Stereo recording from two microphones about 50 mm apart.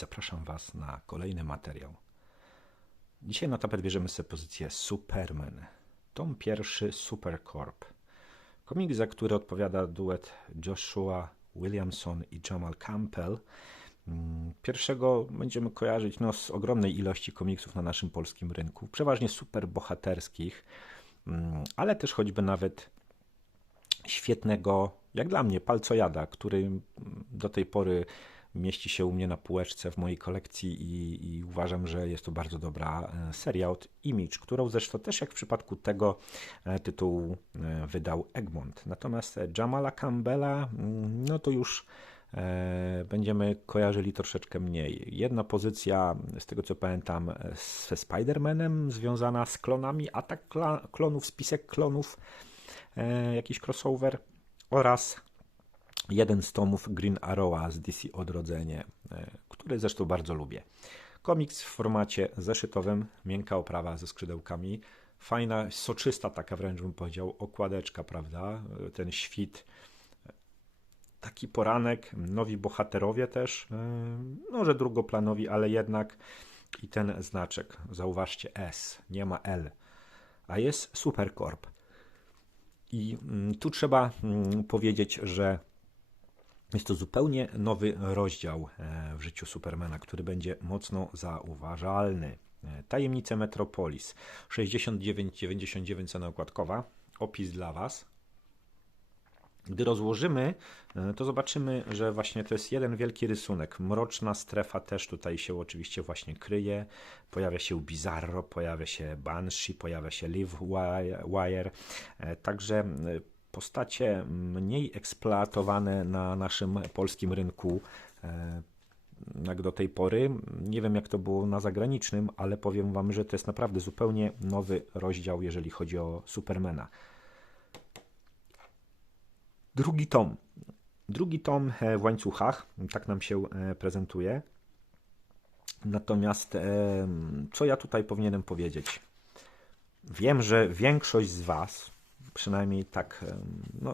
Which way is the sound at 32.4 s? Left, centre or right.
Left.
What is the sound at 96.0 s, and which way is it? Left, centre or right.
Speech, centre.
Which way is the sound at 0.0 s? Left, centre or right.
Right.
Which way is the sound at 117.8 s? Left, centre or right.
Left.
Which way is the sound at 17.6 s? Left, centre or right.
Left.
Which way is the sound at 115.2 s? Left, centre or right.
Left.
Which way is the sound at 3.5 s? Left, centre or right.
Centre.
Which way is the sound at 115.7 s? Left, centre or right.
Left.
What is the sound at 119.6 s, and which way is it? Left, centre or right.
Speech, right.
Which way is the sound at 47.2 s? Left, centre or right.
Left.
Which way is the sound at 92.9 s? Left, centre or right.
Centre.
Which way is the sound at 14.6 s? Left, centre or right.
Right.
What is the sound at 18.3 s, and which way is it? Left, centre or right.
Speech, left.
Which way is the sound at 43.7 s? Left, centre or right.
Left.